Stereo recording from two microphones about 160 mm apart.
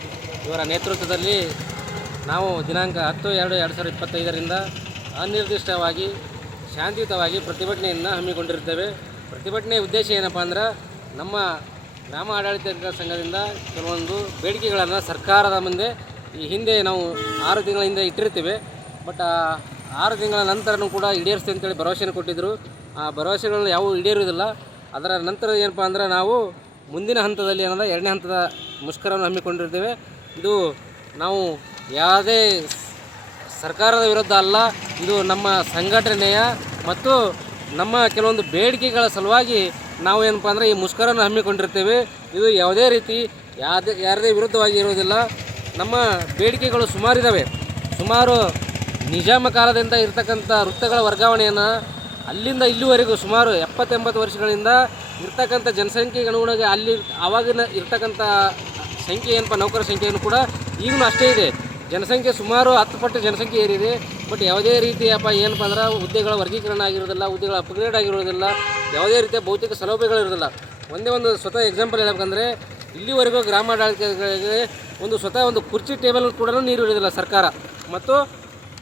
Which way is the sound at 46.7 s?
5° right (ahead or behind).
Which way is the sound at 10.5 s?
5° left (ahead or behind).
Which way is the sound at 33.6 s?
5° right (ahead or behind).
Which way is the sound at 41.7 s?
35° right (ahead or behind).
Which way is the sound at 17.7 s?
35° right (ahead or behind).